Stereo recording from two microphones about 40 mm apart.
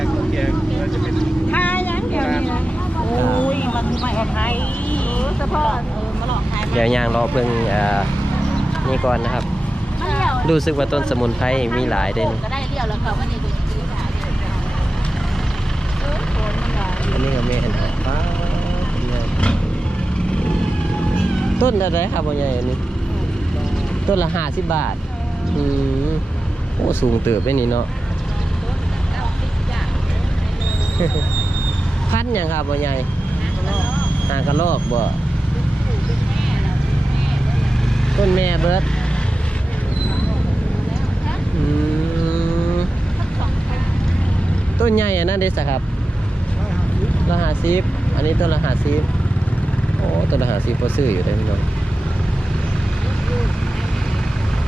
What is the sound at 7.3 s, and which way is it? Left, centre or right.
Speech, left.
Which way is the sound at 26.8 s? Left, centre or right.
Left.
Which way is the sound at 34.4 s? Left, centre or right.
Left.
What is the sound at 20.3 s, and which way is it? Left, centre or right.
Vehicle, left.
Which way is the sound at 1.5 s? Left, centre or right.
Left.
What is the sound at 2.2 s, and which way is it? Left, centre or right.
Vehicle, left.